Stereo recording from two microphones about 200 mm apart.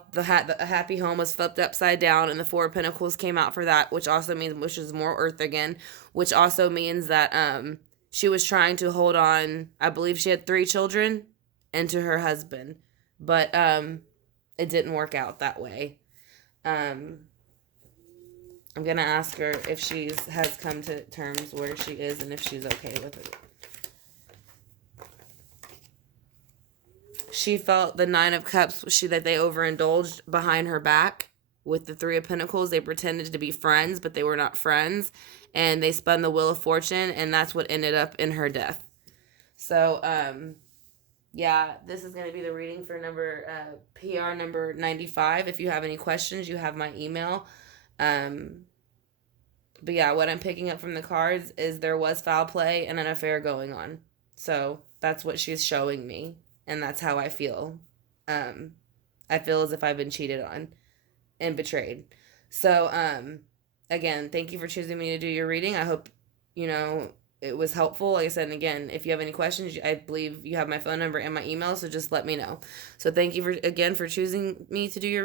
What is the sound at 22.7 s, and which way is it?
Speech, 35° right (ahead or behind).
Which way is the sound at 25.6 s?
35° right (ahead or behind).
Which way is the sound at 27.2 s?
60° right (ahead or behind).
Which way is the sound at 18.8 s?
55° right (ahead or behind).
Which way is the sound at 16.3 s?
60° right (ahead or behind).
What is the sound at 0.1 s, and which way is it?
Speech, 60° right (ahead or behind).